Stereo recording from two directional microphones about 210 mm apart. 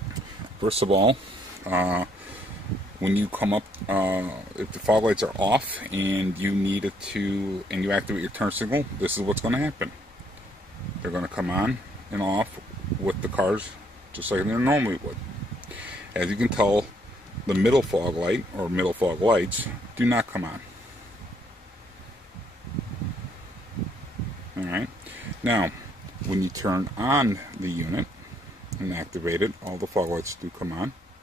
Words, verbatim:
First of all, uh, when you come up, uh, if the fog lights are off and you need it to, and you activate your turn signal, this is what's going to happen. They're going to come on and off with the cars just like they normally would. As you can tell, the middle fog light, or middle fog lights, do not come on. Alright, now when you turn on the unit and activate it, all the fog lights do come on.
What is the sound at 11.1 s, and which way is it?
Speech, 5° right (ahead or behind).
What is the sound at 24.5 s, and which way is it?
Speech, 10° right (ahead or behind).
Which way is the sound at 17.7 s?
Centre (ahead or behind).